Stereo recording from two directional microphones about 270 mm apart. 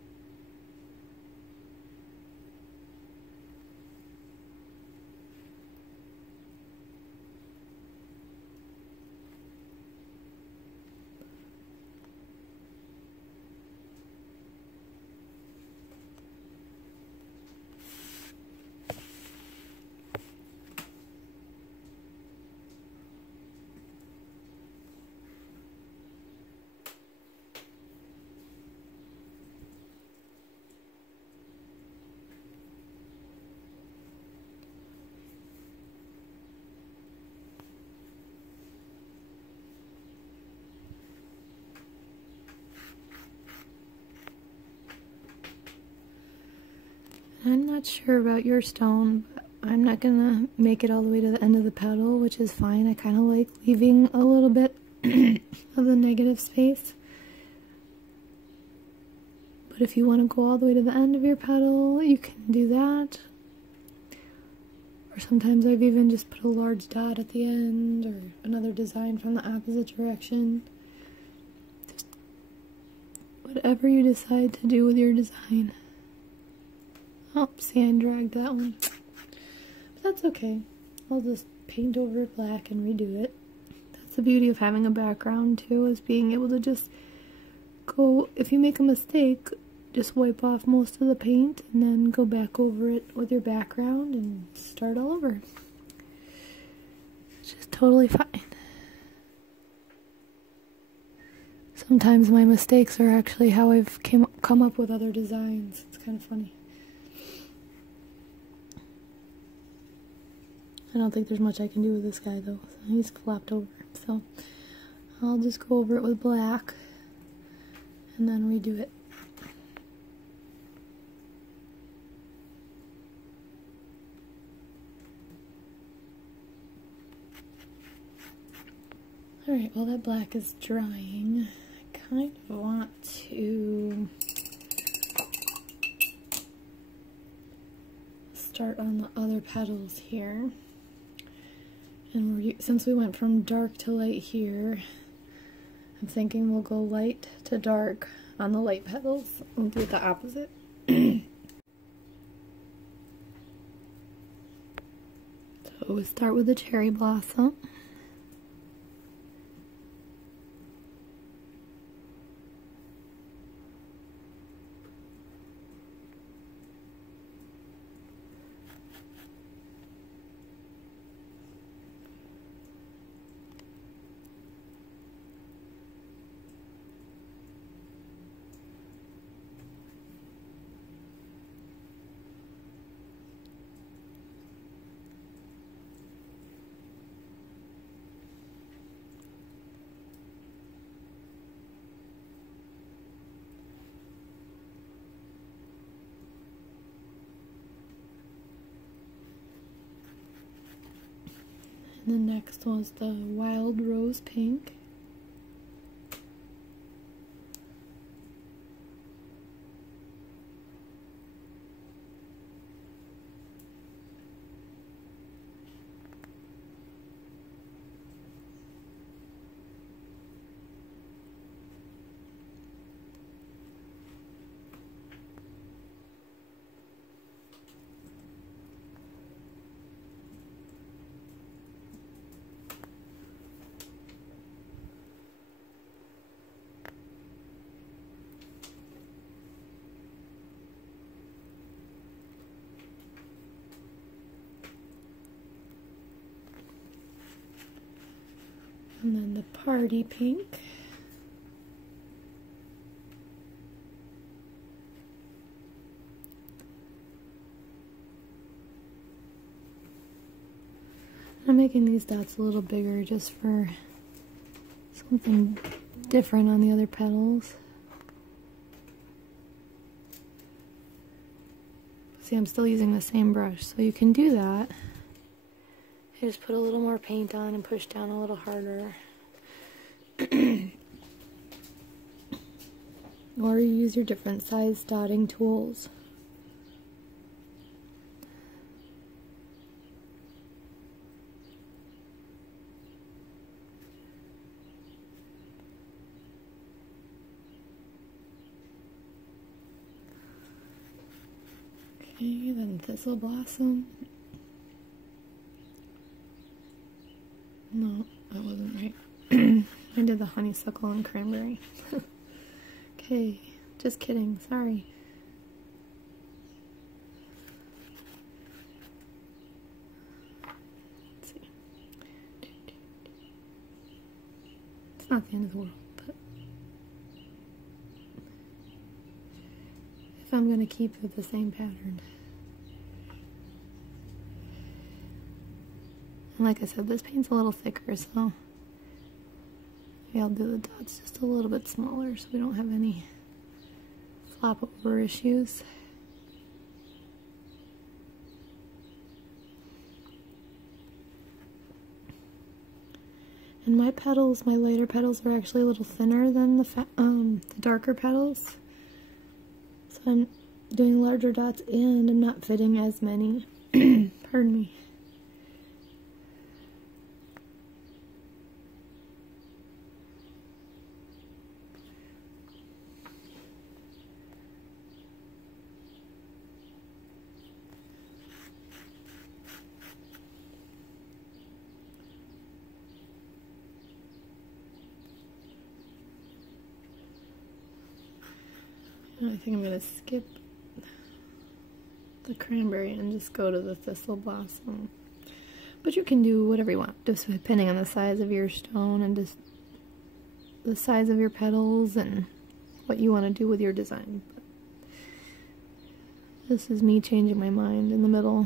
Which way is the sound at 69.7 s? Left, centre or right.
Right.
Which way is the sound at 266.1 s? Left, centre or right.
Right.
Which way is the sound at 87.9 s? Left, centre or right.
Right.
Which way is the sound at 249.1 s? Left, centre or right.
Right.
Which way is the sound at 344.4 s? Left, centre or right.
Right.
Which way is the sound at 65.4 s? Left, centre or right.
Right.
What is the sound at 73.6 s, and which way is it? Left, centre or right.
Speech, right.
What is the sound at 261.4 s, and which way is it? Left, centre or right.
Speech, right.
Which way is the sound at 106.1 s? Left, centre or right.
Right.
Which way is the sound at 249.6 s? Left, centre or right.
Right.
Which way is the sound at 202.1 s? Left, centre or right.
Right.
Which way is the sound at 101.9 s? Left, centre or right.
Right.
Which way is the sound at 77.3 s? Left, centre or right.
Right.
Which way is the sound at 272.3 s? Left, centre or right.
Right.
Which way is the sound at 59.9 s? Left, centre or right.
Right.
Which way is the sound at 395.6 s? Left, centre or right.
Right.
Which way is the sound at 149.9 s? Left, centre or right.
Right.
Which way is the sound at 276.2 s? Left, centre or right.
Right.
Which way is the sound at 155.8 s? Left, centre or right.
Right.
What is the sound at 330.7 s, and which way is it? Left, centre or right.
Speech, right.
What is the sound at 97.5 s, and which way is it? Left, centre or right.
Speech, right.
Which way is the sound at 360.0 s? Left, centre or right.
Right.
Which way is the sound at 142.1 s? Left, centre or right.
Right.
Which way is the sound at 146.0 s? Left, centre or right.
Centre.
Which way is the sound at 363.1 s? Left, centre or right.
Right.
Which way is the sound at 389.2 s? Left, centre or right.
Right.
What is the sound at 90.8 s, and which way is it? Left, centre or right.
Speech, right.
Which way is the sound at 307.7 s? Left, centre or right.
Right.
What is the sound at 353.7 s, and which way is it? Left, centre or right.
A woman's voice, right.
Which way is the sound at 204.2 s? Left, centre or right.
Right.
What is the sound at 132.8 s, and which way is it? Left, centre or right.
A woman's voice, centre.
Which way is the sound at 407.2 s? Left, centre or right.
Right.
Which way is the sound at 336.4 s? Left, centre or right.
Right.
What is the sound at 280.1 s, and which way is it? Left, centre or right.
Throat clearing, right.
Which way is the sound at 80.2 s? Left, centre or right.
Right.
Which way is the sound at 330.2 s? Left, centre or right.
Right.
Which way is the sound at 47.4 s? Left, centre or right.
Right.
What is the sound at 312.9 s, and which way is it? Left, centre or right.
Speech, right.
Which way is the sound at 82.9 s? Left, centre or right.
Right.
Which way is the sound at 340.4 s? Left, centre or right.
Right.